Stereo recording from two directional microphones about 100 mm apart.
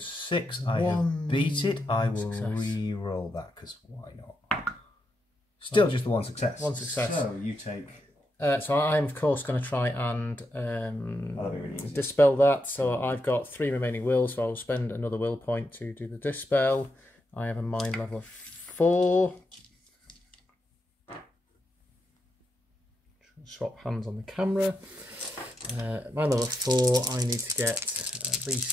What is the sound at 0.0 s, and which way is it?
Speech, 55° left (ahead or behind).